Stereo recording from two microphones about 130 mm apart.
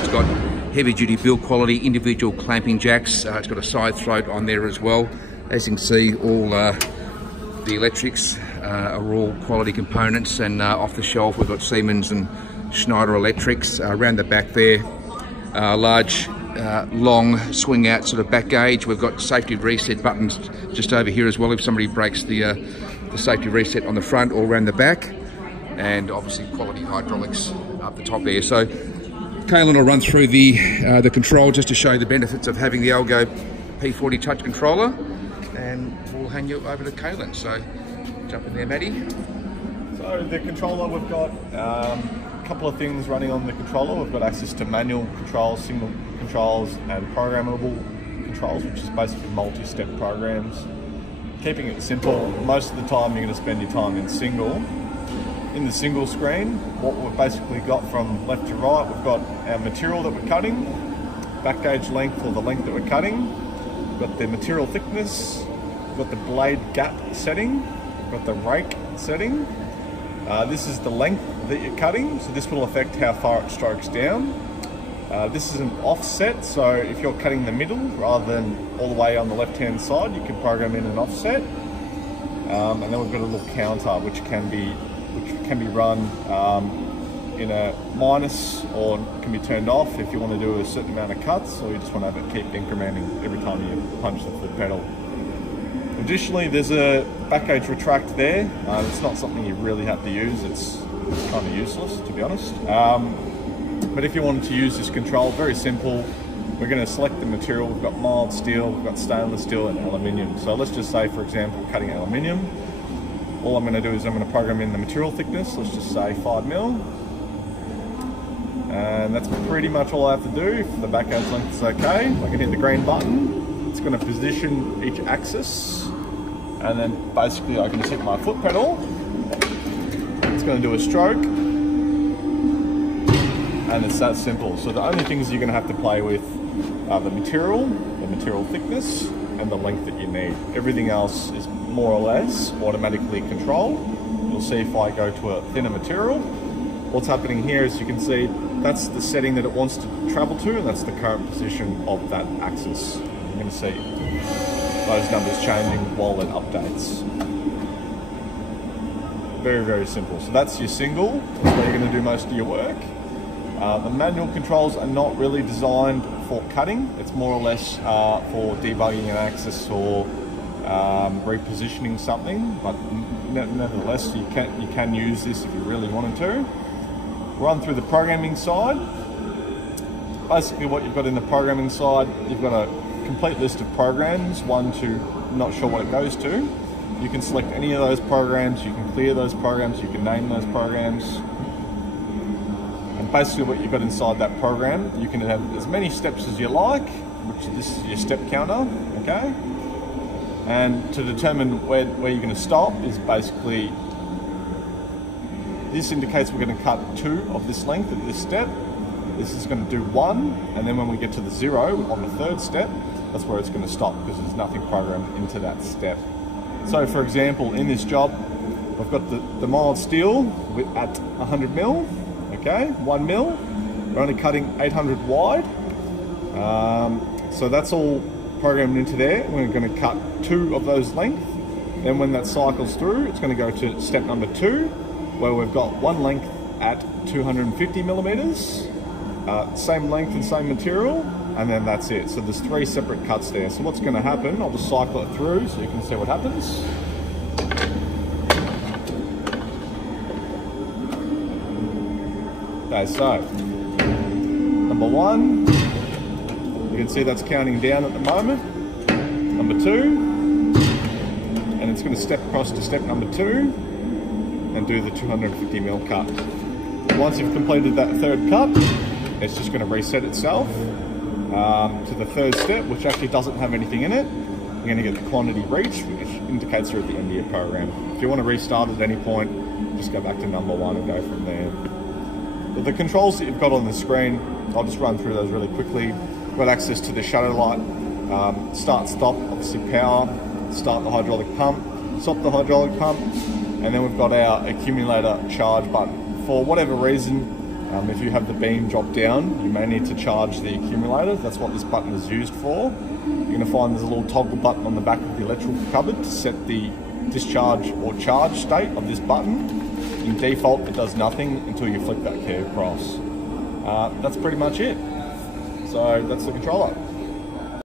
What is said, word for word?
It's got heavy-duty build quality, individual clamping jacks. Uh, it's got a side throat on there as well. As you can see, all uh, the electrics uh, are all quality components, and uh, off the shelf we've got Siemens and Schneider electrics. Uh, around the back there, uh, large, uh, long swing out sort of back gauge. We've got safety reset buttons just over here as well if somebody breaks the, uh, the safety reset on the front or around the back. And obviously quality hydraulics up the top there. So Kaylin will run through the uh, the control just to show you the benefits of having the Algo P forty touch controller, and we'll hand you over to Kaylin. So jump in there, Maddie. So the controller, we've got um, a couple of things running on the controller. We've got access to manual controls, signal controls, and programmable controls, which is basically multi-step programs. Keeping it simple, most of the time you're going to spend your time in single. In the single screen, what we've basically got from left to right, we've got our material that we're cutting, back gauge length or the length that we're cutting, we've got the material thickness, we've got the blade gap setting, we've got the rake setting. Uh, this is the length that you're cutting, so this will affect how far it strokes down. Uh, this is an offset, so if you're cutting the middle rather than all the way on the left hand side, you can program in an offset. Um, and then we've got a little counter which can be which can be run um, in a minus, or can be turned off if you want to do a certain amount of cuts, or you just want to have it keep incrementing every time you punch the foot pedal. Additionally, there's a back gauge retract there. Uh, it's not something you really have to use. It's, it's kind of useless, to be honest. Um, but if you wanted to use this control, very simple. We're going to select the material. We've got mild steel, we've got stainless steel, and aluminium. So let's just say, for example, cutting aluminium. All I'm going to do is I'm going to program in the material thickness, let's just say five mil. And that's pretty much all I have to do. If the back gauge length is okay, I can hit the green button. It's going to position each axis. And then basically I can just hit my foot pedal. It's going to do a stroke. And it's that simple. So the only things you're going to have to play with are the material, the material thickness, and the length that you need. Everything else is more or less automatically controlled. You'll see if I go to a thinner material, what's happening here is you can see that's the setting that it wants to travel to, and that's the current position of that axis. You're going to see those numbers changing while it updates. Very, very simple. So that's your single. That's where you're going to do most of your work. Uh, the manual controls are not really designed for cutting. It's more or less uh, for debugging an axis or um, repositioning something, but nevertheless you can, you can use this if you really wanted to. Run through the programming side. Basically what you've got in the programming side, you've got a complete list of programs, one to not sure what it goes to. You can select any of those programs, you can clear those programs, you can name those programs. And basically what you've got inside that program, you can have as many steps as you like, which this is your step counter, okay? And to determine where, where you're going to stop is basically, this indicates we're going to cut two of this length at this step. This is going to do one, and then when we get to the zero on the third step, that's where it's going to stop because there's nothing programmed into that step. So for example, in this job, we've got the, the mild steel with, at one hundred mil, okay, one mil. We're only cutting eight hundred wide. Um, so that's all programmed into there. We're going to cut two of those length. Then when that cycles through, it's going to go to step number two, where we've got one length at two hundred fifty millimeters. Uh, same length and same material, and then that's it. So there's three separate cuts there. So what's going to happen, I'll just cycle it through so you can see what happens. Okay, so number one, you can see that's counting down at the moment. Number two, and it's going to step across to step number two and do the two hundred fifty mil cut. Once you've completed that third cut, it's just going to reset itself um, to the third step, which actually doesn't have anything in it. You're going to get the quantity reached, which indicates you're at the end of your program. If you want to restart at any point, just go back to number one and go from there. But the controls that you've got on the screen, I'll just run through those really quickly. You've got access to the shadow light, um, start, stop, obviously power, start the hydraulic pump, stop the hydraulic pump, and then we've got our accumulator charge button. For whatever reason, Um, if you have the beam drop down, you may need to charge the accumulator. That's what this button is used for. You're going to find there's a little toggle button on the back of the electrical cupboard to set the discharge or charge state of this button. In default, it does nothing until you flick that key across. Uh, that's pretty much it. So that's the controller.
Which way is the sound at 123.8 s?
90° left.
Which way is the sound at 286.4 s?
85° left.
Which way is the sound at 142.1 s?
65° left (ahead or behind).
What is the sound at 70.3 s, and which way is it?
A man's voice, 70° left (ahead or behind).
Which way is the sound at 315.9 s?
70° left (ahead or behind).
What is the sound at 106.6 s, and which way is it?
A man's voice, 85° left.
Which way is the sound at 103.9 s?
80° left.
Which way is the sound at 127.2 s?
50° left (ahead or behind).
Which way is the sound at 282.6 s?
80° left.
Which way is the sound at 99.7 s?
75° left (ahead or behind).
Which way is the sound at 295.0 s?
70° left (ahead or behind).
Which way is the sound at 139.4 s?
90° left.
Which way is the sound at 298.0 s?
80° left.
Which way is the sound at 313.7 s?
65° left (ahead or behind).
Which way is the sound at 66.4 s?
70° left (ahead or behind).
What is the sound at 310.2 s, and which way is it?
A man's voice, 65° left (ahead or behind).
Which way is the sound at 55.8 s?
65° left (ahead or behind).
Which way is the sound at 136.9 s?
65° left (ahead or behind).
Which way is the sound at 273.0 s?
80° left.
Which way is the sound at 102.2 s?
65° left (ahead or behind).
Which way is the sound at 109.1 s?
90° left.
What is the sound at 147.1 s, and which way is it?
Speech, 75° left (ahead or behind).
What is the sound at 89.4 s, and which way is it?
Speech, 65° left (ahead or behind).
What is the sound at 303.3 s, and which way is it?
A man's voice, 70° left (ahead or behind).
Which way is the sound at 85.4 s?
65° left (ahead or behind).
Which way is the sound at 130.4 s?
75° left (ahead or behind).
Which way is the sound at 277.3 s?
85° left.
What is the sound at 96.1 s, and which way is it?
A man's voice, 65° left (ahead or behind).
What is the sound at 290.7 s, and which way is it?
Speech, 85° left.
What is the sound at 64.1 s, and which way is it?
Speech, 70° left (ahead or behind).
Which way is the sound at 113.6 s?
90° left.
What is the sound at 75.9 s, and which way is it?
A man's voice, 65° left (ahead or behind).